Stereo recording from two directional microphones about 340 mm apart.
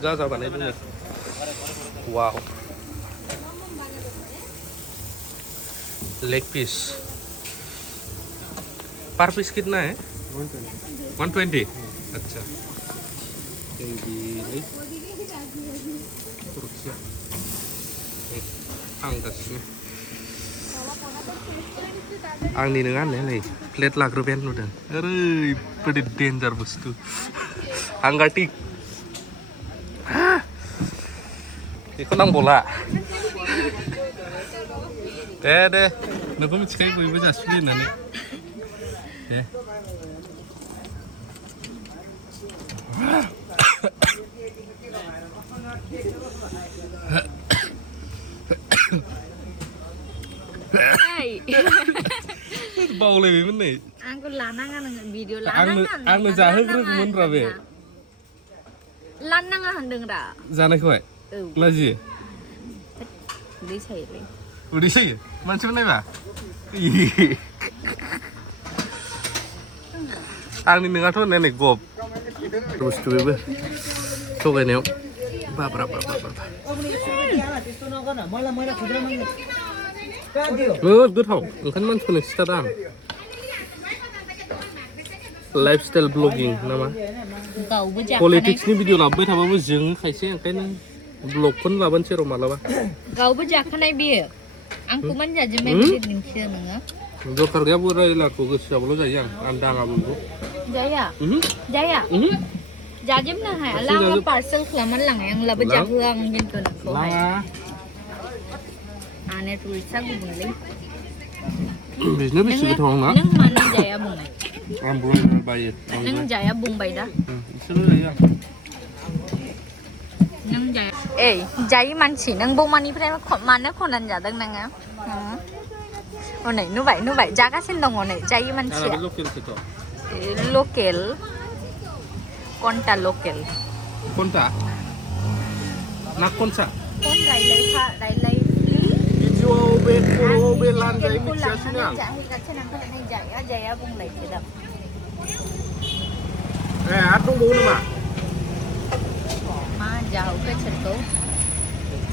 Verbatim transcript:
जा जा बनाइदिनु वाह लेग पीस पर पीस कितना है वन ट्वेंटी अच्छा आंनि नङा होननाया नै प्लेट लाग्रोबायानो नुदों ओरैबायदि डेन्जार बुस्थु हांगारटिक बेखौ नांबावला दे दे नोंखौ मिथिखायो बयबो जासिगोन होननानै दे बावलायबायमोन नै आंखौ लानाङा नोङो भिडिअ लानाङा आंनो जाहोग्रोगौमोन रा बे लानाङा होनदों रा जानायखौहाय औ लाजियो उदै सायो उदै सायो मानसिफोर नायबा आंनि नोङाथ' होननाय नै गब बुस्थु बेबो थगायनायाव बाब्रा बाब्रा बाब्रा गोथाव ओंखायनो मानसिफोरनो खिथादों आं लाइफस्टाइल ब्लगिं नामा पलिटिक्सनि भिडिअ लाबोबाय थाबाबो जोङो खायसे ओंखायनो ब्लगखौनो लाबोनोसै र' मालाबा गावबो जाखानाय बेयो आंखौ मानो जाजोबनाय नोंसो नोङो दरखार गैया बोरायलाखौ गोसो जाबाल' जायो आं आं दाङाबो जाया जाया जाजोबनो हाया लाङो पार्सेल खालामनानै लांनाय आं लाबो जाहोआ आं खिन्थु नोंखौहाय आने तुलसा गुबुनलै बिदिनो बेसे गोथाव नङा नों मानो जाया बुंनाय आं बुंबाय नों जाया बुंबाय दा इसोर जाया नों जाया ए जायै मानसि नों बौमानिफ्राय मानो खनानै जादों नोङो हनै नुबाय नुबाय जागासिनो दङ नै जायै मानसिया लकेल कन्टा लकेल कन्टा ना कन्सा कन रायलायखा रायलाय बे खर' बे लानजाय मिथियासैनो आं जाया जाया बुंलायसो दा ए आरो दंबावो नामा मा जाहोखो सोरखौ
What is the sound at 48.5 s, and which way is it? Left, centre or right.
Cough, right.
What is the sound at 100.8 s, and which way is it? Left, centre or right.
Speech, centre.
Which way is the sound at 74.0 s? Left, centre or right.
Centre.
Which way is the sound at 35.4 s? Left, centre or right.
Centre.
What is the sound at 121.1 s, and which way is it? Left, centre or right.
A woman's voice, centre.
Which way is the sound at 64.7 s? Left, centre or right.
Centre.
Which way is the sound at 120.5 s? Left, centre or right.
Left.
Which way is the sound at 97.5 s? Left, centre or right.
Centre.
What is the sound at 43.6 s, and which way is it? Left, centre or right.
Cough, centre.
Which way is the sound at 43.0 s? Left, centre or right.
Right.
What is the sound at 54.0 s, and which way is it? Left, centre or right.
Speech, centre.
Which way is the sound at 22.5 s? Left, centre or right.
Centre.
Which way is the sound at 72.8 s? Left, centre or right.
Centre.